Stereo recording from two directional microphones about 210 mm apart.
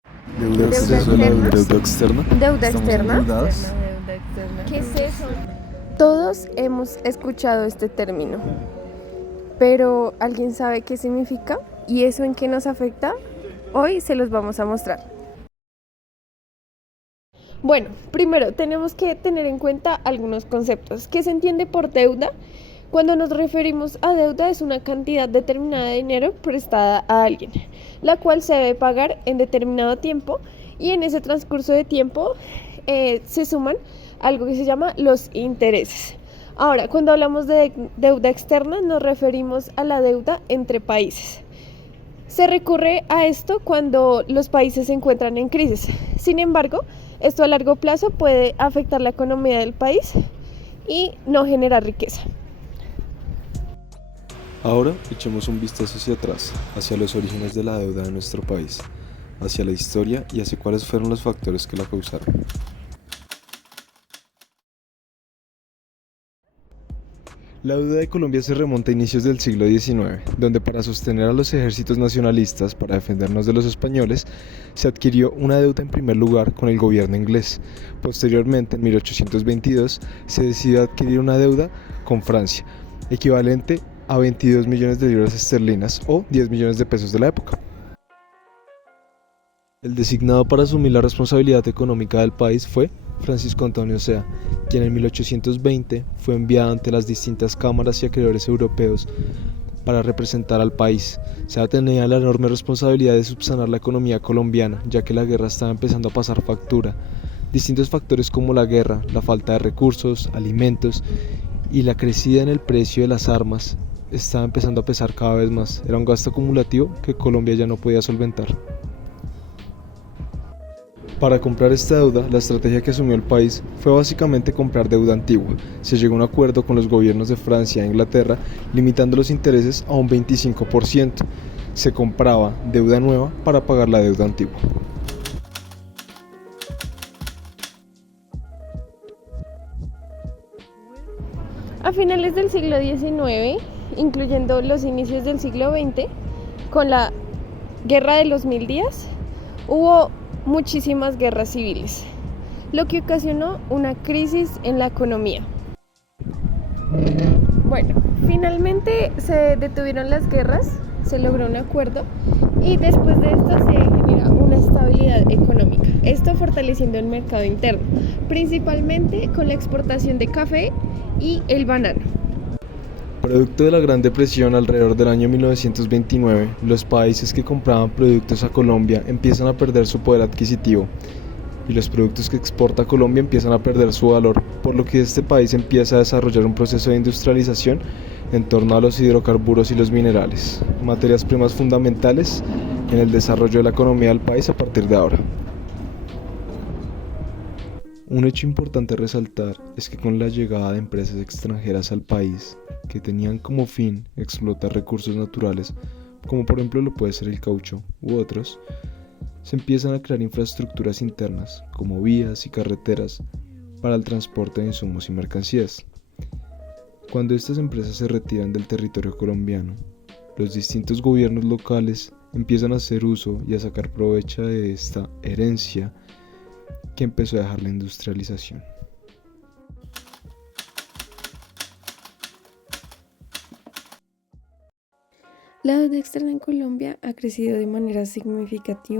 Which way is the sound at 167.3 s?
30° left (ahead or behind).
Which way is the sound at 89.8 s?
45° left (ahead or behind).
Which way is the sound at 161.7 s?
40° left (ahead or behind).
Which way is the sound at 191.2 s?
45° left (ahead or behind).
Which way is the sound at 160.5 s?
15° left (ahead or behind).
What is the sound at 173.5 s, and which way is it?
Speech, 45° left (ahead or behind).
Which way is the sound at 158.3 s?
Centre (ahead or behind).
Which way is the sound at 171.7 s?
40° left (ahead or behind).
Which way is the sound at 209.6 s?
45° left (ahead or behind).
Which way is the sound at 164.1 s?
20° left (ahead or behind).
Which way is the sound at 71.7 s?
45° left (ahead or behind).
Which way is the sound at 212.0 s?
45° left (ahead or behind).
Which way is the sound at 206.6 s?
50° left (ahead or behind).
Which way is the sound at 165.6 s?
35° left (ahead or behind).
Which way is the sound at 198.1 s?
45° left (ahead or behind).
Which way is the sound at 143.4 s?
15° left (ahead or behind).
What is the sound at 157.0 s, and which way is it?
Vehicle, 45° right (ahead or behind).